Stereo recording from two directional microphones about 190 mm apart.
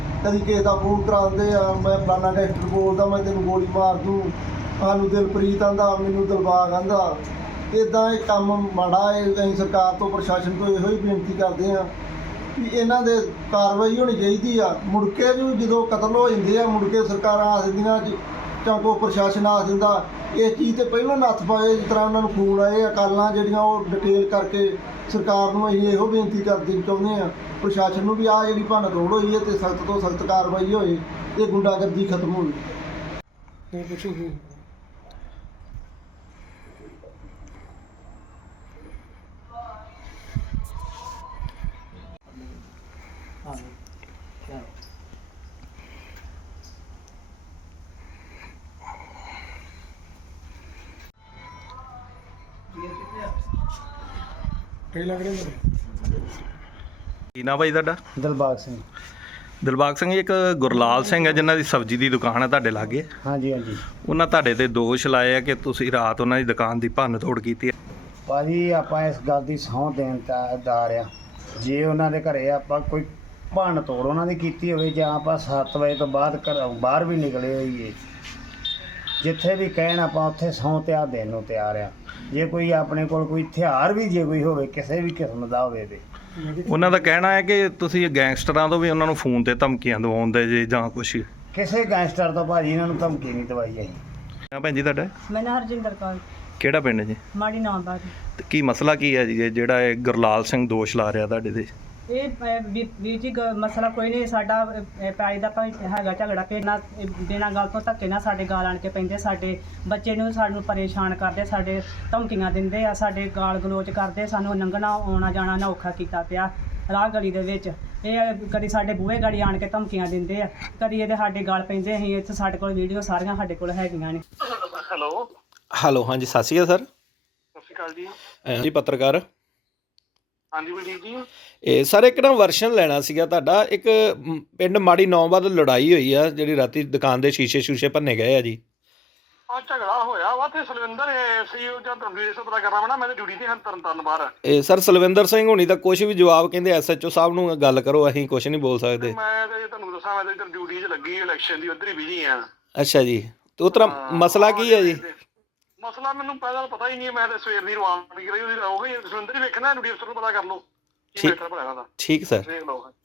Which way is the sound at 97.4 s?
20° right (ahead or behind).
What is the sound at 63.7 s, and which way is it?
Speech, centre (ahead or behind).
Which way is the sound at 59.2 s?
Centre (ahead or behind).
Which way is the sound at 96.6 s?
Centre (ahead or behind).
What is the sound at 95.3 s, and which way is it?
Speech, 20° right (ahead or behind).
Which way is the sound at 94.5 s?
Centre (ahead or behind).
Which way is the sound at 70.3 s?
20° right (ahead or behind).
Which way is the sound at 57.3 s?
Centre (ahead or behind).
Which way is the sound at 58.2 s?
25° right (ahead or behind).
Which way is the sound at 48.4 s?
10° right (ahead or behind).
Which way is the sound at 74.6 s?
20° right (ahead or behind).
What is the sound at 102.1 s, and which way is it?
Speech, 20° right (ahead or behind).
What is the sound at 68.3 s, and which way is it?
Speech, 20° right (ahead or behind).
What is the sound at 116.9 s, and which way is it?
A woman's voice, 15° right (ahead or behind).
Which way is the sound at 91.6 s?
15° right (ahead or behind).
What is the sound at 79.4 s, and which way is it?
Speech, 15° right (ahead or behind).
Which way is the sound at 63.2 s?
20° right (ahead or behind).